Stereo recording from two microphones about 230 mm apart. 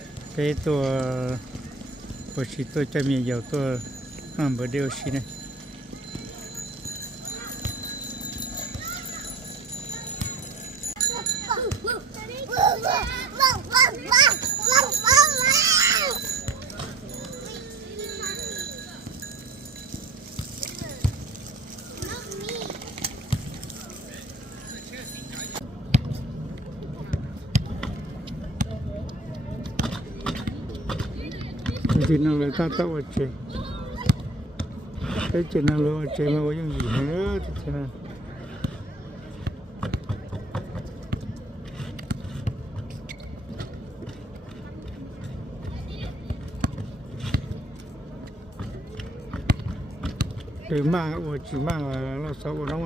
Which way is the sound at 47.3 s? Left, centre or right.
Right.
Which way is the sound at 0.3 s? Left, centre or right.
Centre.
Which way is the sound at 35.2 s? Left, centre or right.
Centre.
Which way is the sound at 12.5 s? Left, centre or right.
Right.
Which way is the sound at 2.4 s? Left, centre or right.
Centre.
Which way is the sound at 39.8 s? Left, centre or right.
Centre.